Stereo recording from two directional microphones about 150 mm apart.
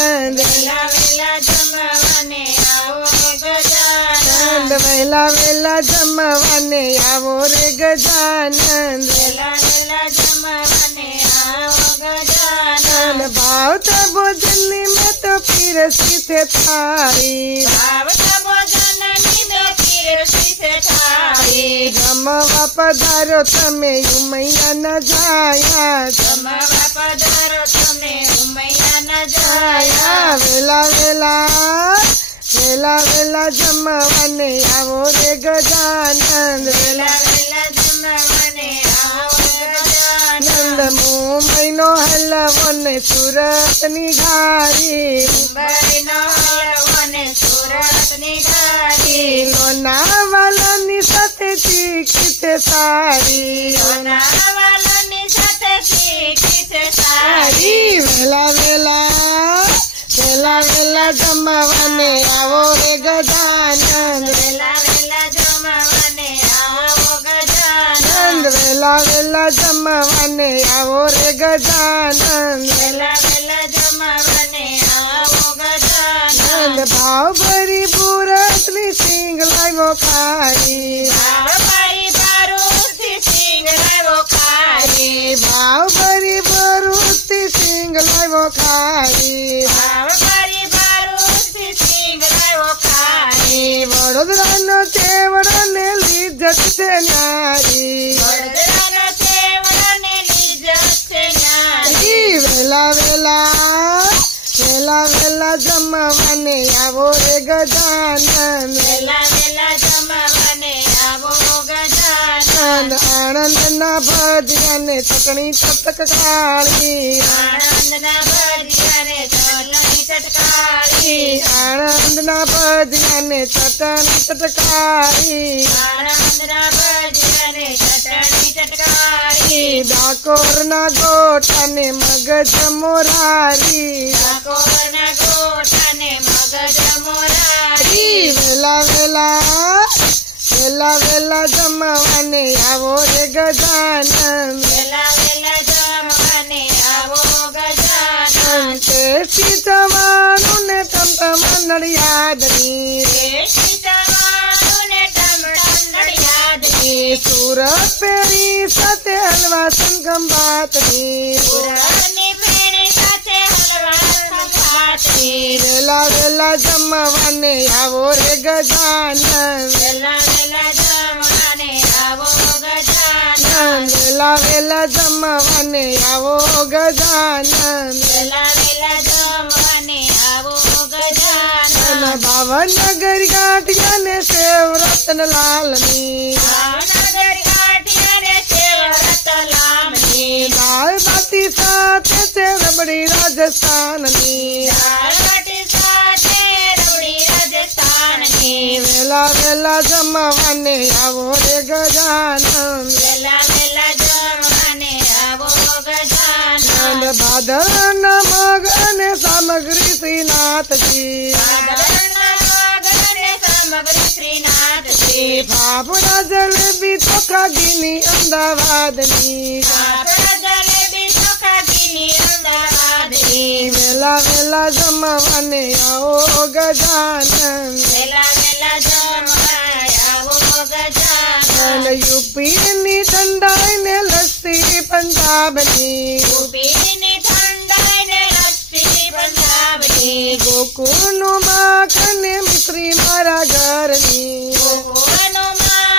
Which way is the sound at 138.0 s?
25° right (ahead or behind).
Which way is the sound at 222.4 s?
35° left (ahead or behind).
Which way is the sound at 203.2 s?
35° left (ahead or behind).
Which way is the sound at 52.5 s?
15° right (ahead or behind).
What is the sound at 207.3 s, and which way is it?
Music, 10° right (ahead or behind).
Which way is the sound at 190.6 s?
20° right (ahead or behind).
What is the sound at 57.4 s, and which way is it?
Music, 40° right (ahead or behind).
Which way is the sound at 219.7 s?
40° left (ahead or behind).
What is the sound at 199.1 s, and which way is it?
Music, 10° right (ahead or behind).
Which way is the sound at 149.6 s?
15° right (ahead or behind).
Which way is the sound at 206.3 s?
35° left (ahead or behind).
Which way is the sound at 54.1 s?
35° left (ahead or behind).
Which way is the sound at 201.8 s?
10° right (ahead or behind).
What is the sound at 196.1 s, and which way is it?
Music, 40° left (ahead or behind).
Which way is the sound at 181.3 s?
35° left (ahead or behind).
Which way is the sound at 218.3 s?
10° right (ahead or behind).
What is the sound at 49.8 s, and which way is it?
Music, 15° right (ahead or behind).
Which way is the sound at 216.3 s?
15° right (ahead or behind).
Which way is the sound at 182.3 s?
10° right (ahead or behind).